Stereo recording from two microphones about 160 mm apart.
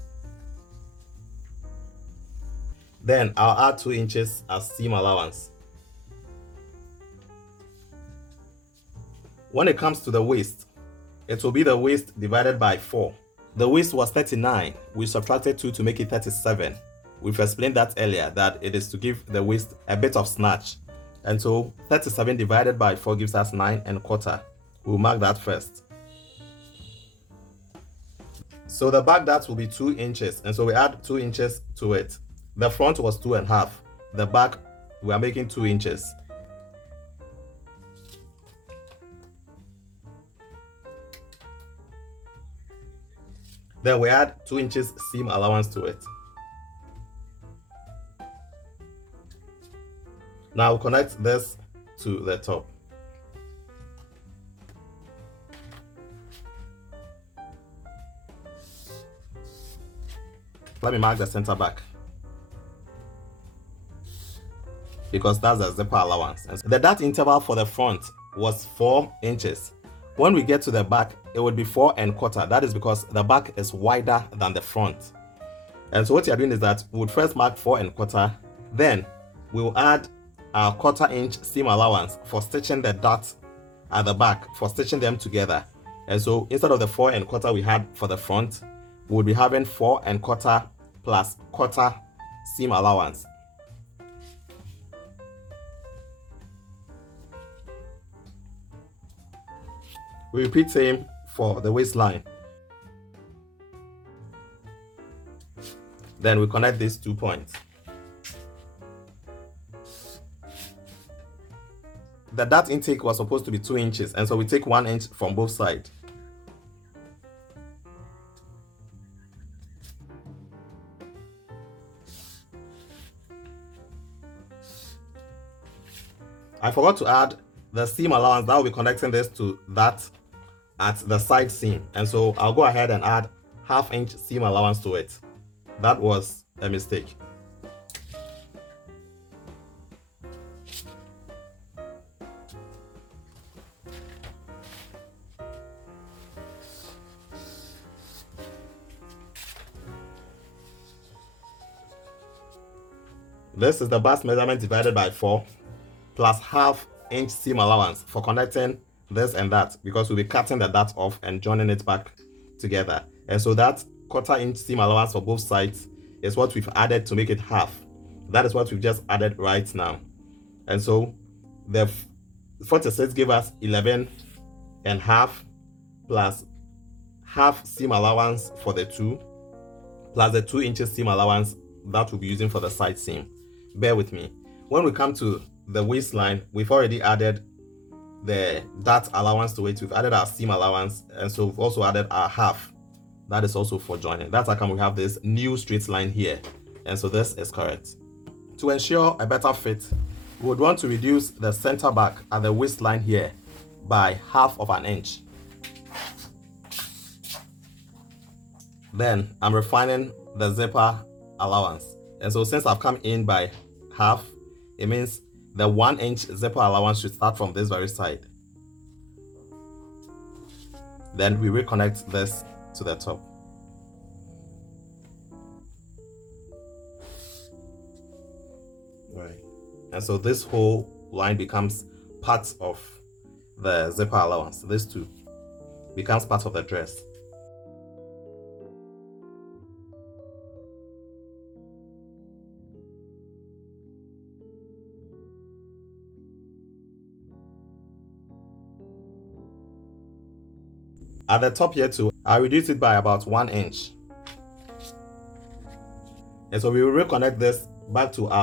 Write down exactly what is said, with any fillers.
Then I'll add two inches as seam allowance. When it comes to the waist, it will be the waist divided by four. The waist was thirty-nine. We subtracted two to make it thirty-seven. We've explained that earlier, that it is to give the waist a bit of snatch. And so thirty-seven divided by four gives us nine and a quarter. We'll mark that first. So the back dart will be two inches, and so we add two inches to it. The front was two and a half. The back, we are making two inches. Then we add two inches seam allowance to it. Now connect this to the top. Let me mark the center back, because that's the zipper allowance. And the dart interval for the front was four inches. When we get to the back, it would be four and a quarter. That is because the back is wider than the front. And so what you're doing is that we would first mark four and a quarter, then we will add our quarter inch seam allowance for stitching the dart at the back, for stitching them together. And so instead of the four and a quarter we had for the front, we would be having four and a quarter plus quarter seam allowance. We repeat same for the waistline. Then we connect these two points. The dart intake was supposed to be two inches, and so we take one inch from both sides. I forgot to add the seam allowance. That will be connecting this to that at the side seam, and so I'll go ahead and add half inch seam allowance to it. That was a mistake. This is the bust measurement divided by four plus half inch seam allowance for connecting this and that, because we'll be cutting the dart off and joining it back together. And so that quarter inch seam allowance for both sides is what we've added to make it half. That is what we've just added right now. And so the forty-six give us eleven and a half plus half seam allowance for the two plus the two inches seam allowance that we'll be using for the side seam. Bear with me. When we come to the waistline, we've already added the dart allowance to it. We've added our seam allowance, and so we've also added our half. That is also for joining. That's how come we have this new straight line here, and so this is correct. To ensure a better fit, we would want to reduce the center back at the waistline here by half of an inch. Then I'm refining the zipper allowance, and so since I've come in by half, it means the one inch zipper allowance should start from this very side. Then we reconnect this to the top. Right. And so this whole line becomes part of the zipper allowance. This too becomes part of the dress. At the top here too, I reduce it by about one inch. And so we will reconnect this back to our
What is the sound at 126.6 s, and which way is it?
Speech, 45° left (ahead or behind).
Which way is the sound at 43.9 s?
50° left (ahead or behind).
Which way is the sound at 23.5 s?
35° left (ahead or behind).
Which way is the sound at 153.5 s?
45° left (ahead or behind).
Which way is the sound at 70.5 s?
35° left (ahead or behind).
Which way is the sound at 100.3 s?
35° left (ahead or behind).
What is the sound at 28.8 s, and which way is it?
Speech, 55° left (ahead or behind).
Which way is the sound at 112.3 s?
30° left (ahead or behind).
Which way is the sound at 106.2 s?
35° left (ahead or behind).